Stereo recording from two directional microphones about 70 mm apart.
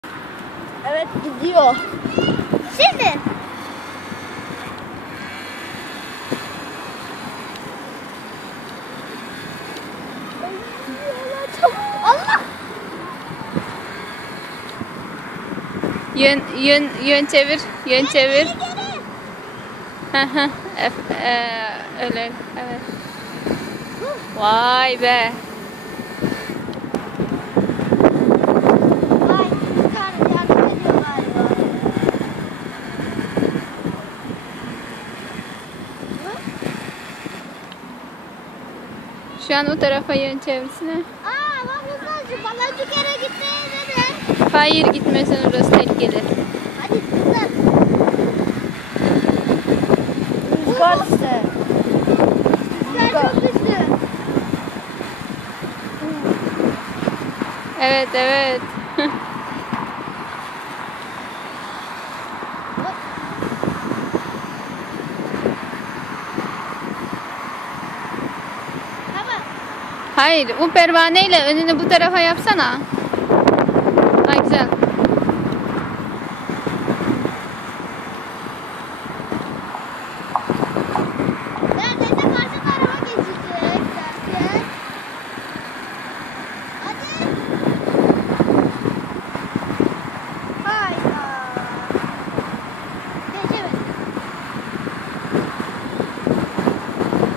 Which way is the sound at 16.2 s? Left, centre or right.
Centre.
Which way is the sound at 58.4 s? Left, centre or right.
Centre.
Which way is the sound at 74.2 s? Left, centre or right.
Centre.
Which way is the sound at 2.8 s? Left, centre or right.
Right.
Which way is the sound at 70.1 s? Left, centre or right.
Centre.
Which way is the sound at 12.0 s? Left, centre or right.
Centre.